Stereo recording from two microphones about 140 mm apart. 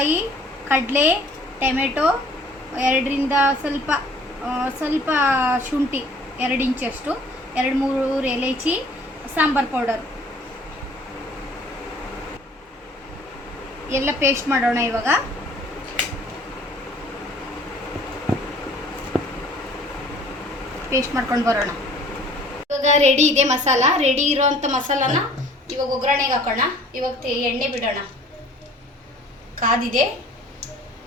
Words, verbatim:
ಕಡಲೆ, ಟೊಮೆಟೊ ಎರಡರಿಂದ ಸ್ವಲ್ಪ ಸ್ವಲ್ಪ ಶುಂಠಿ ಎರಡು ಇಂಚಷ್ಟು, ಎರಡು ಮೂರು ಎಲೈಚಿ, ಸಾಂಬಾರ್ ಪೌಡರ್ ಎಲ್ಲ ಪೇಸ್ಟ್ ಮಾಡೋಣ ಇವಾಗ. ಪೇಸ್ಟ್ ಮಾಡ್ಕೊಂಡು ಬರೋಣ. ಇವಾಗ ರೆಡಿ ಇದೆ ಮಸಾಲ. ರೆಡಿ ಇರೋವಂಥ ಮಸಾಲಾನ ಇವಾಗ ಒಗ್ಗರಣೆಗೆ ಹಾಕೋಣ. ಇವಾಗ ಎಣ್ಣೆ ಬಿಡೋಣ. ಕಾದಿದೆ.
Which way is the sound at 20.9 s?
20° right (ahead or behind).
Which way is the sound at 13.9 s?
20° right (ahead or behind).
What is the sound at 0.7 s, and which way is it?
A woman's voice, 15° right (ahead or behind).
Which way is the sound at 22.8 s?
55° right (ahead or behind).